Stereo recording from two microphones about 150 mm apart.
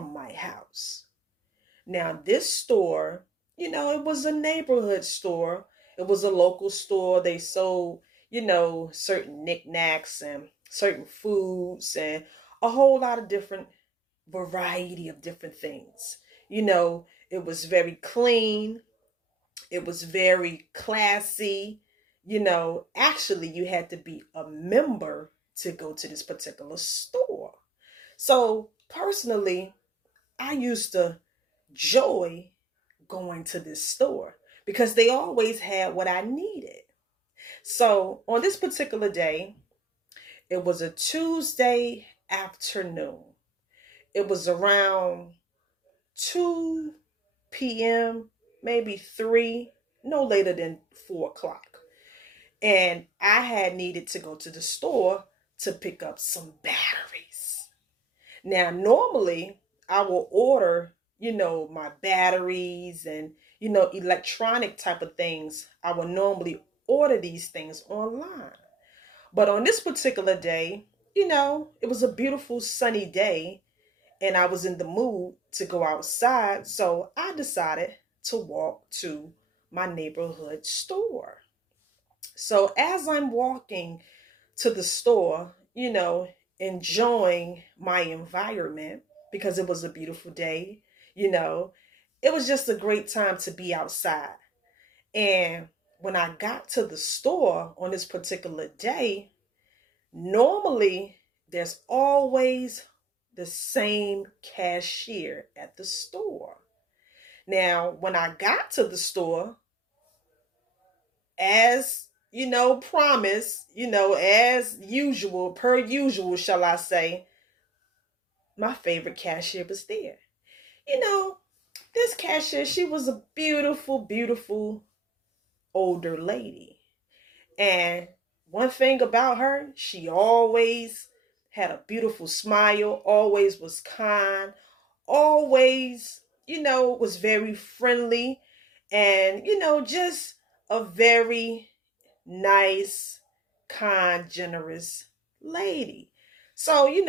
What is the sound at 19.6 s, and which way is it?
Speech, 25° left (ahead or behind).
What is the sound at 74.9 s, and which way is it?
Speech, 25° left (ahead or behind).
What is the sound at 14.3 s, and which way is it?
Speech, 25° left (ahead or behind).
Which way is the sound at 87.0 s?
25° left (ahead or behind).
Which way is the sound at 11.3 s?
5° left (ahead or behind).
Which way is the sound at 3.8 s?
25° left (ahead or behind).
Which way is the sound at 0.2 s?
25° left (ahead or behind).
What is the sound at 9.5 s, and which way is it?
Speech, 20° left (ahead or behind).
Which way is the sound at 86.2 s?
20° left (ahead or behind).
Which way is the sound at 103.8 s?
20° left (ahead or behind).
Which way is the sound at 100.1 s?
25° left (ahead or behind).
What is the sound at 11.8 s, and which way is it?
Speech, 25° left (ahead or behind).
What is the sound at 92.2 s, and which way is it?
Speech, 25° left (ahead or behind).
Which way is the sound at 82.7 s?
25° left (ahead or behind).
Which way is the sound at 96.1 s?
25° left (ahead or behind).